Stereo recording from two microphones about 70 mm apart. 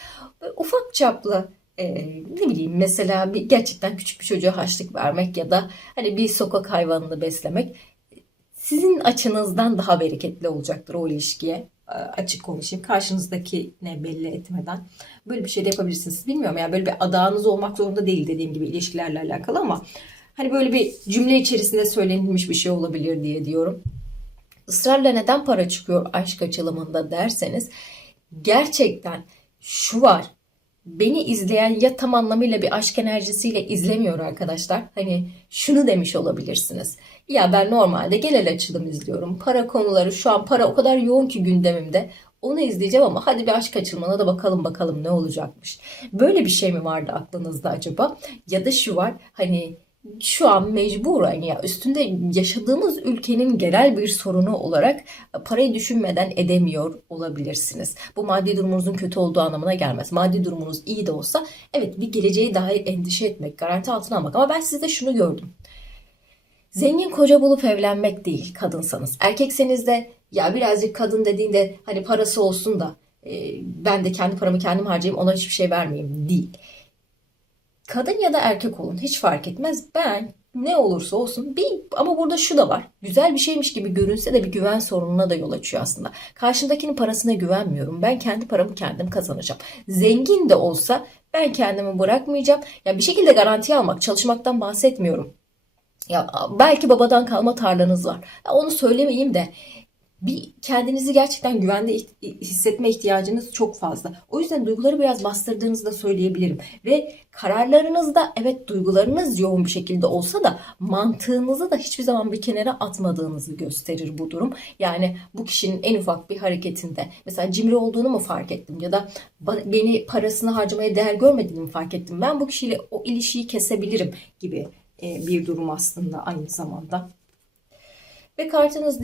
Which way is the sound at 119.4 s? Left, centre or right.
Right.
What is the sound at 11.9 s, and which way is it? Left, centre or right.
A woman's voice, right.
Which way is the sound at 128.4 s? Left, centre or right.
Right.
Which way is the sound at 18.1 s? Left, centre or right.
Right.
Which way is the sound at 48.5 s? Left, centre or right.
Right.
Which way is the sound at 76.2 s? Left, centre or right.
Right.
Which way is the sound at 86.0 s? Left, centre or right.
Right.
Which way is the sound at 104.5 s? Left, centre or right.
Right.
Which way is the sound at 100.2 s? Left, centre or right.
Right.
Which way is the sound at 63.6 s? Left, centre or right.
Right.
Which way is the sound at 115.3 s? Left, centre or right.
Right.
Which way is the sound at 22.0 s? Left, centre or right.
Right.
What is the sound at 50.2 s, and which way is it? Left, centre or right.
A woman's voice, right.